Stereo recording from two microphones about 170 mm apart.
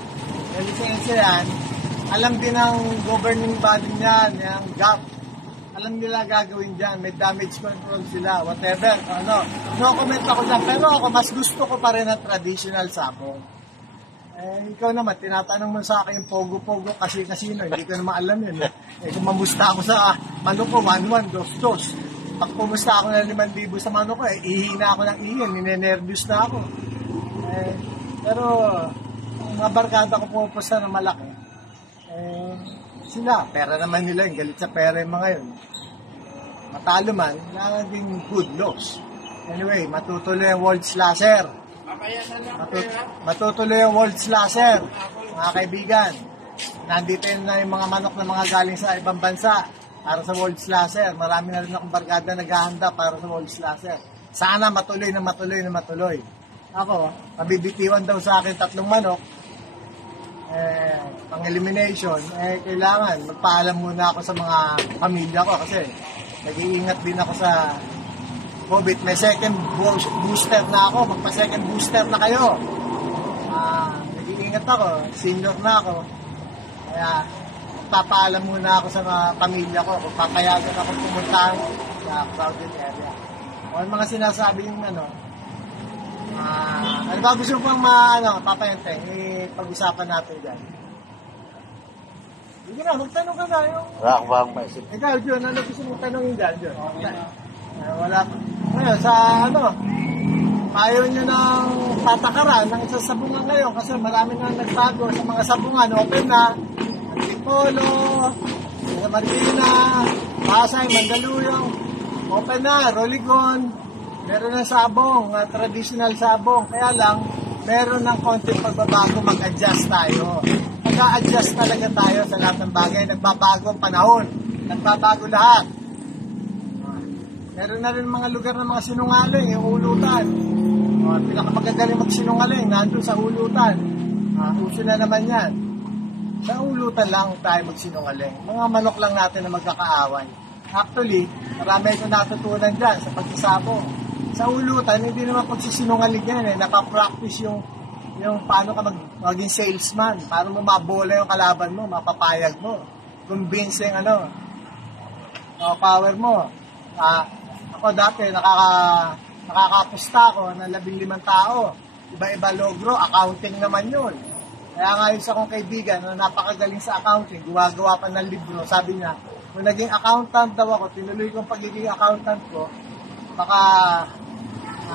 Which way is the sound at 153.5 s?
20° right (ahead or behind).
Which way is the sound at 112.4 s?
20° right (ahead or behind).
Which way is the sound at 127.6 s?
20° right (ahead or behind).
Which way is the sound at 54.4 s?
20° right (ahead or behind).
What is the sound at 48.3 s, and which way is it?
A man's voice, 15° right (ahead or behind).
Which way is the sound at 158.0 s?
25° right (ahead or behind).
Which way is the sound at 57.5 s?
15° right (ahead or behind).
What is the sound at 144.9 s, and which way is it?
A man's voice, 25° right (ahead or behind).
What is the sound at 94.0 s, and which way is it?
Speech, 10° right (ahead or behind).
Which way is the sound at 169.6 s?
20° right (ahead or behind).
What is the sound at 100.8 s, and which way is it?
Speech, 20° right (ahead or behind).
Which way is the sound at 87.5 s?
20° right (ahead or behind).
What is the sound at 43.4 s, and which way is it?
Speech, 20° right (ahead or behind).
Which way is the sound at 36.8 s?
20° right (ahead or behind).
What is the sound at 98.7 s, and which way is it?
Speech, 20° right (ahead or behind).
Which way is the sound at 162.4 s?
20° right (ahead or behind).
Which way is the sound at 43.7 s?
20° right (ahead or behind).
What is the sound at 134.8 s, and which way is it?
A man's voice, 20° right (ahead or behind).